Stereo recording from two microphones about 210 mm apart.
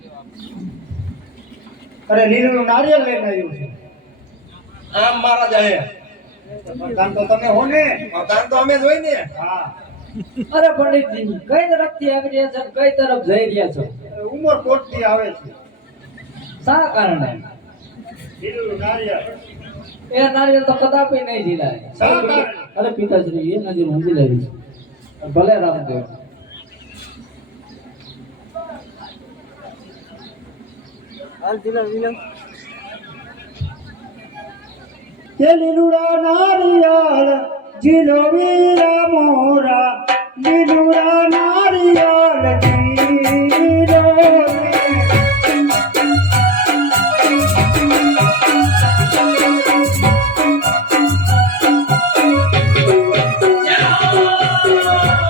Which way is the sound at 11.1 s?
40° right (ahead or behind).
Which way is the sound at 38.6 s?
40° right (ahead or behind).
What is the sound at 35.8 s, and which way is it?
A man's voice, 35° right (ahead or behind).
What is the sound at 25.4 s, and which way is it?
A man's voice, 40° right (ahead or behind).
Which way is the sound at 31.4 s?
55° left (ahead or behind).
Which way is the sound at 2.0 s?
40° right (ahead or behind).